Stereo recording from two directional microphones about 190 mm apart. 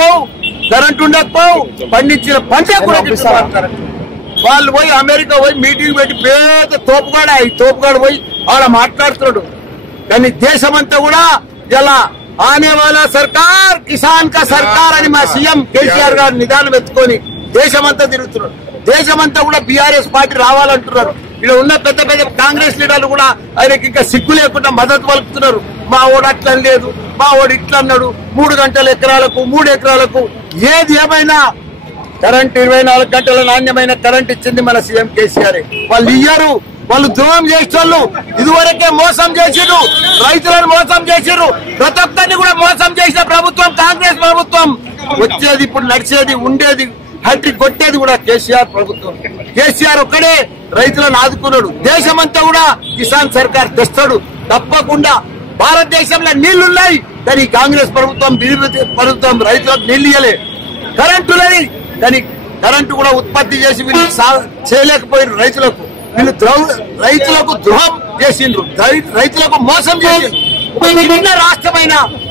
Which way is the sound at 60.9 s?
10° right (ahead or behind).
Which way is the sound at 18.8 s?
15° right (ahead or behind).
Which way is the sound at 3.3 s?
15° left (ahead or behind).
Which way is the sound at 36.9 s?
15° right (ahead or behind).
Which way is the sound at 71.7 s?
15° right (ahead or behind).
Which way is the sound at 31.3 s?
15° right (ahead or behind).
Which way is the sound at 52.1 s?
10° right (ahead or behind).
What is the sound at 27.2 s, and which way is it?
Speech, 15° right (ahead or behind).